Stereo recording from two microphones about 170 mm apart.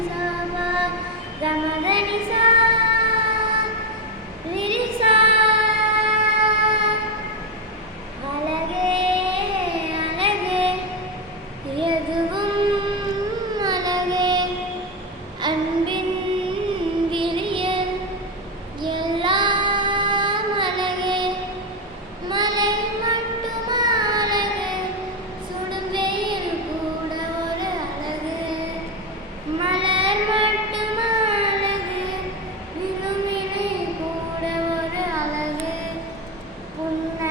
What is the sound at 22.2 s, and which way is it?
Child singing, 25° right (ahead or behind).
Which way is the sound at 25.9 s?
25° right (ahead or behind).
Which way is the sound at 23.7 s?
25° right (ahead or behind).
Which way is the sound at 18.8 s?
30° right (ahead or behind).